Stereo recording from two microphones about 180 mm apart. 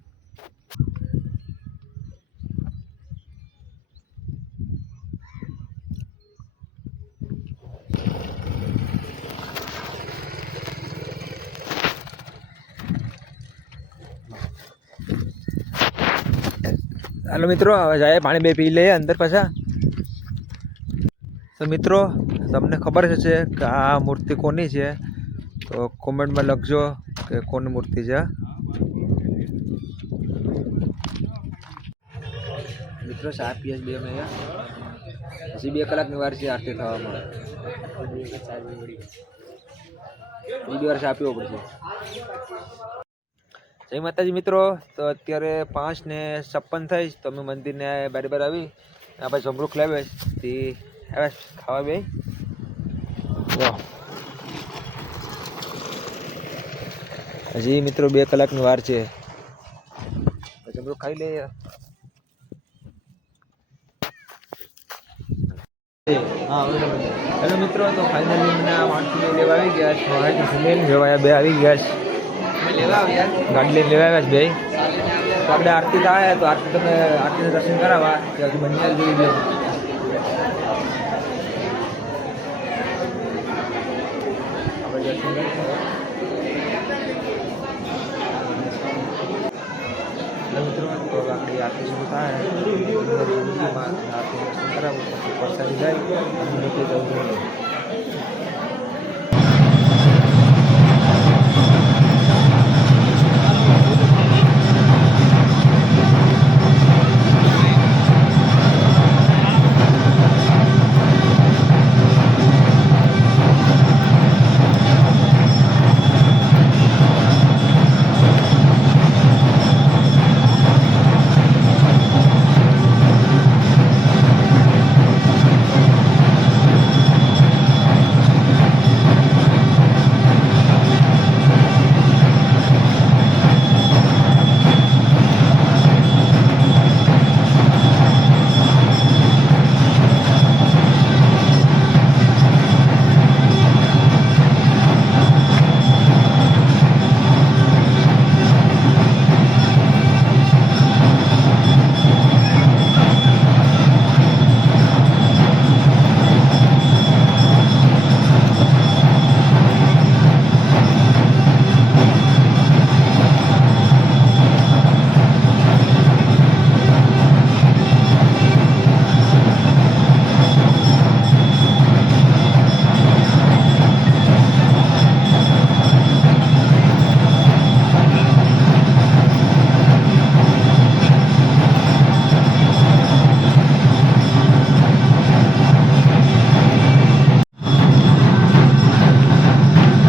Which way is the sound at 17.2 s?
10° left (ahead or behind).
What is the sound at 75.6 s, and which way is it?
Speech, 5° left (ahead or behind).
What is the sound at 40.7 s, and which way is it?
Speech, 5° left (ahead or behind).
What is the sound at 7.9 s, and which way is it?
Vehicle, 50° left (ahead or behind).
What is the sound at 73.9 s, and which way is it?
Speech, 5° left (ahead or behind).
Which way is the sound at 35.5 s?
5° left (ahead or behind).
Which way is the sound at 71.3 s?
10° left (ahead or behind).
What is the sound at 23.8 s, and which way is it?
Speech, 5° left (ahead or behind).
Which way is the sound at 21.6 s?
Centre (ahead or behind).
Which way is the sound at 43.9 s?
5° left (ahead or behind).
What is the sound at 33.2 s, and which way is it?
Speech, 5° left (ahead or behind).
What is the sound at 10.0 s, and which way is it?
Vehicle, 55° right (ahead or behind).